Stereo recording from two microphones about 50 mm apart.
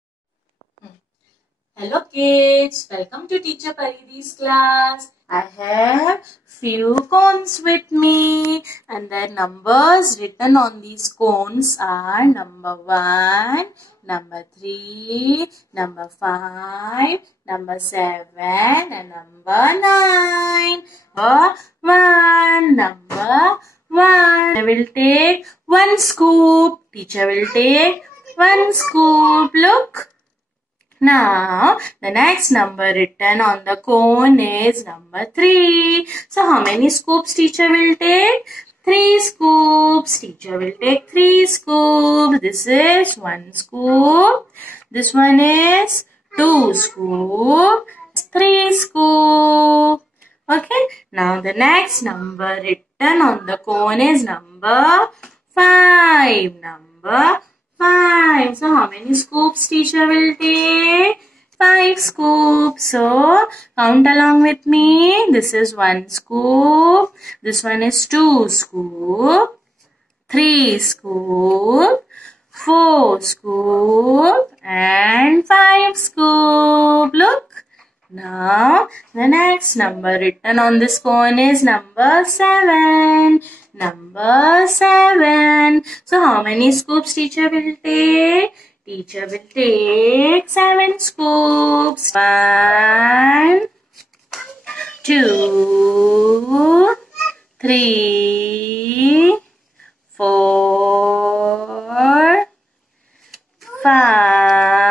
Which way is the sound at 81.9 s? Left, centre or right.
Left.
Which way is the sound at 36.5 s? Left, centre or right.
Centre.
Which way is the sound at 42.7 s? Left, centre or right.
Left.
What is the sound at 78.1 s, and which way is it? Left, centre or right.
Speech, centre.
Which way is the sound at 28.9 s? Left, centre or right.
Left.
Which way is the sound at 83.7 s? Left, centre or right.
Left.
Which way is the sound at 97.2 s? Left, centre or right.
Left.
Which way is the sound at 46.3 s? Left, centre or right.
Left.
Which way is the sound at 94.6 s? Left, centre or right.
Centre.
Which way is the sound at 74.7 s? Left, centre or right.
Centre.